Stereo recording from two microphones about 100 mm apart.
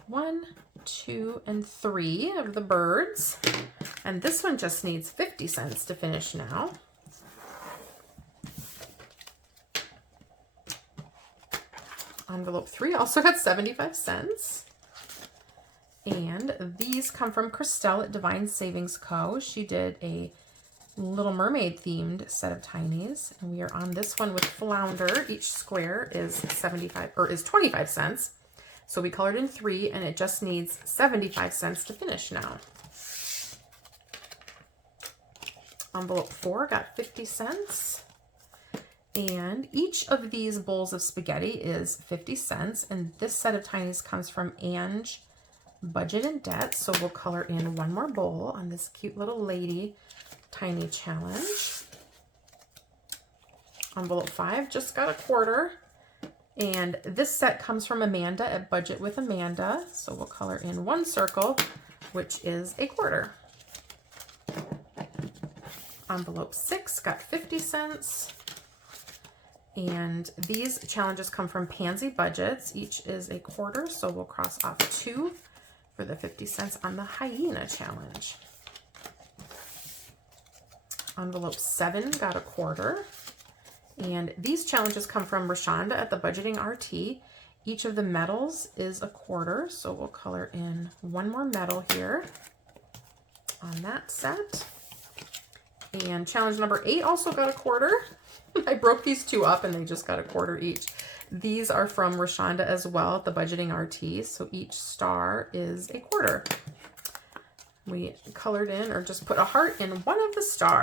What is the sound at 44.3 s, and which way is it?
Speech, 40° right (ahead or behind).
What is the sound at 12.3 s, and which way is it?
Speech, 35° right (ahead or behind).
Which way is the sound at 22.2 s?
45° right (ahead or behind).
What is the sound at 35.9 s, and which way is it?
Speech, 30° right (ahead or behind).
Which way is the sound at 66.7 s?
35° right (ahead or behind).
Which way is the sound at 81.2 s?
50° right (ahead or behind).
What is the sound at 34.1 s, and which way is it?
Typing, 15° right (ahead or behind).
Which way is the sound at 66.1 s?
30° right (ahead or behind).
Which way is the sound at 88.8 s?
40° right (ahead or behind).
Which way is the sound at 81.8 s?
35° right (ahead or behind).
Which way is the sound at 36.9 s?
45° right (ahead or behind).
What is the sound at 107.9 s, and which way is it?
Speech, 30° right (ahead or behind).